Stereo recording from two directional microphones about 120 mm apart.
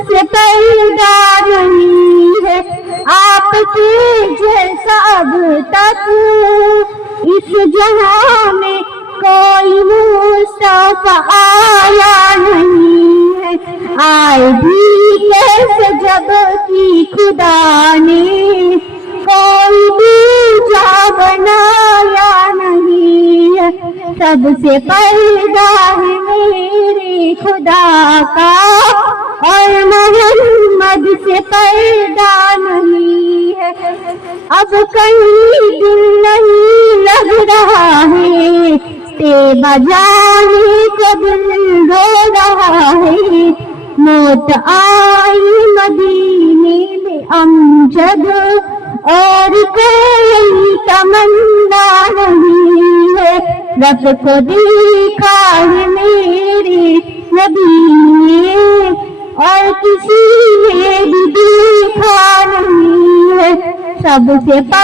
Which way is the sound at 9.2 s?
35° right (ahead or behind).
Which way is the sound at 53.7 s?
45° right (ahead or behind).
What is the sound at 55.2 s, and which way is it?
Shofar, 25° right (ahead or behind).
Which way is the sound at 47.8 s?
25° right (ahead or behind).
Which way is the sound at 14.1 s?
30° right (ahead or behind).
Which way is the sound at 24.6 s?
35° right (ahead or behind).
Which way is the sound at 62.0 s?
25° right (ahead or behind).